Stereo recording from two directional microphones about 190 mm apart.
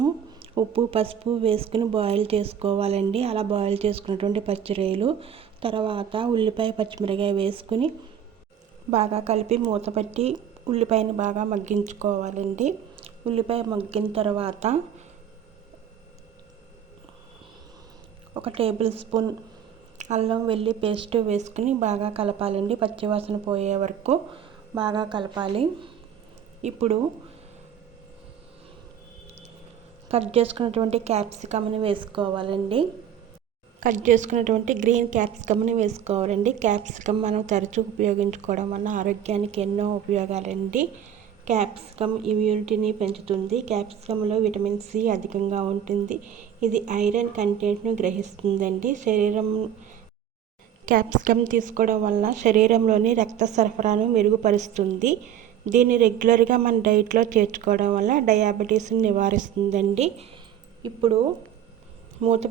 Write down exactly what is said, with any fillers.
ఉప్పు పసుపు వేసుకుని బాయిల్ చేసుకోవాలండి. అలా బాయిల్ చేసుకున్నటువంటి పచ్చి రొయ్యలు తర్వాత ఉల్లిపాయ పచ్చిమిరపకాయ వేసుకుని బాగా కలిపి మూత పెట్టి ఉల్లిపాయని బాగా మగ్గించుకోవాలండి. ఉల్లిపాయ మగ్గిన తర్వాత ఒక టేబుల్ స్పూన్ అల్లం వెల్లుల్లి పేస్ట్ వేసుకుని బాగా కలపాలండి. పచ్చివాసన పోయే వరకు బాగా కలపాలి. ఇప్పుడు కట్ చేసుకున్నటువంటి క్యాప్సికమ్ని వేసుకోవాలండి. కట్ చేసుకున్నటువంటి గ్రీన్ క్యాప్సికమ్ని వేసుకోవాలండి. క్యాప్సికమ్ మనం తరచూ ఉపయోగించుకోవడం వల్ల ఆరోగ్యానికి ఎన్నో ఉపయోగాలండి. క్యాప్సికమ్ ఇమ్యూనిటీని పెంచుతుంది. క్యాప్సికంలో విటమిన్ సి అధికంగా ఉంటుంది. ఇది ఐరన్ కంటెంట్ను గ్రహిస్తుందండి. శరీరం క్యాప్సికమ్ తీసుకోవడం వల్ల శరీరంలోని రక్త సరఫరాను మెరుగుపరుస్తుంది. దీన్ని రెగ్యులర్గా మన డైట్లో చేర్చుకోవడం వల్ల డయాబెటీస్ని నివారిస్తుందండి. ఇప్పుడు మూత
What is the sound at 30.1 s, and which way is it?
A woman's voice, 30° right (ahead or behind).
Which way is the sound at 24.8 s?
25° right (ahead or behind).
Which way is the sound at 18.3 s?
30° right (ahead or behind).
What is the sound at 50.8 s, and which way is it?
A woman's voice, 45° right (ahead or behind).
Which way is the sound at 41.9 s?
30° right (ahead or behind).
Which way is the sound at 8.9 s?
35° right (ahead or behind).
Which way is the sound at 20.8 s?
25° right (ahead or behind).